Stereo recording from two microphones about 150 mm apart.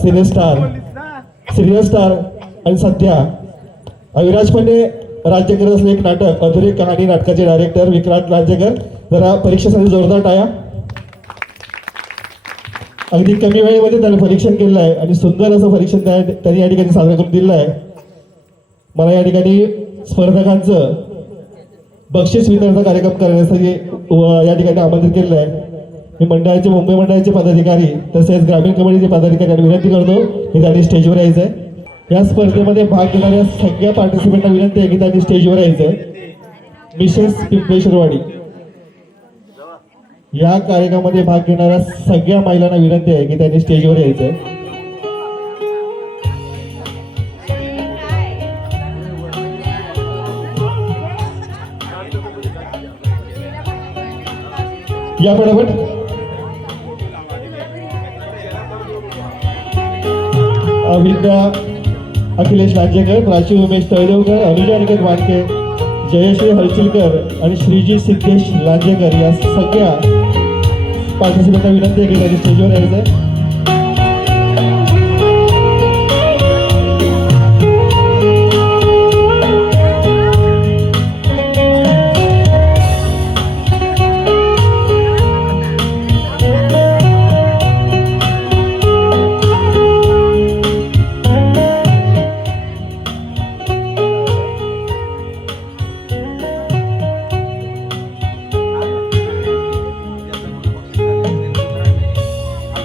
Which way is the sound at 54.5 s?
35° right (ahead or behind).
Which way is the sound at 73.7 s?
35° right (ahead or behind).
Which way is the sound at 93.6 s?
35° right (ahead or behind).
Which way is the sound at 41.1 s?
35° right (ahead or behind).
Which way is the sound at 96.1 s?
35° right (ahead or behind).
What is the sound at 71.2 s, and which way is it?
Speech, 40° right (ahead or behind).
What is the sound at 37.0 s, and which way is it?
A man's voice, 40° right (ahead or behind).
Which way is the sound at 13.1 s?
40° right (ahead or behind).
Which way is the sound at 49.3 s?
35° right (ahead or behind).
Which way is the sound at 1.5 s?
40° right (ahead or behind).